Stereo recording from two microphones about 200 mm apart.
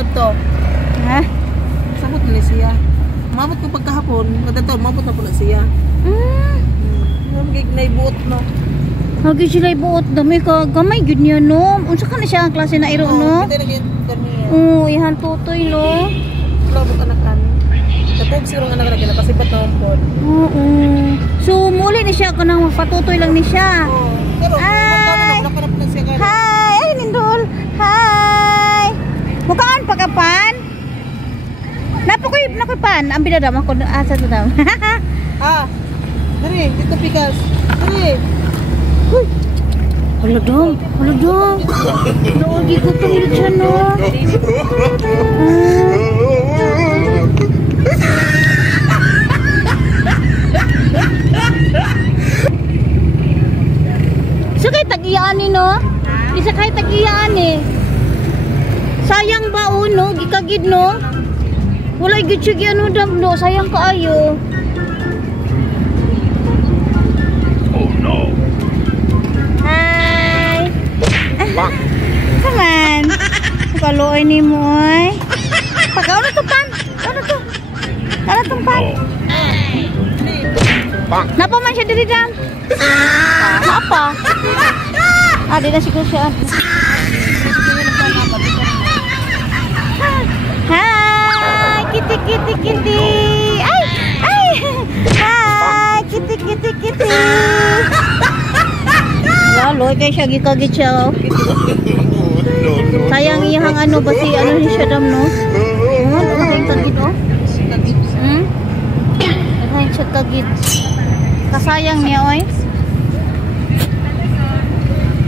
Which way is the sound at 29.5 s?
10° left (ahead or behind).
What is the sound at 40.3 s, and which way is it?
Speech, 30° right (ahead or behind).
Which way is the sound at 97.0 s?
Centre (ahead or behind).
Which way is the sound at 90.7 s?
Centre (ahead or behind).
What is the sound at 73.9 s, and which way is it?
Speech, 5° left (ahead or behind).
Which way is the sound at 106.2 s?
Centre (ahead or behind).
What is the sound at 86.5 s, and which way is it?
Music, centre (ahead or behind).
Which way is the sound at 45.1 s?
Centre (ahead or behind).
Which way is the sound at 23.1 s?
10° left (ahead or behind).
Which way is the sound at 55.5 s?
5° right (ahead or behind).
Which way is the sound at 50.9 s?
Centre (ahead or behind).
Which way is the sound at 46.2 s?
Centre (ahead or behind).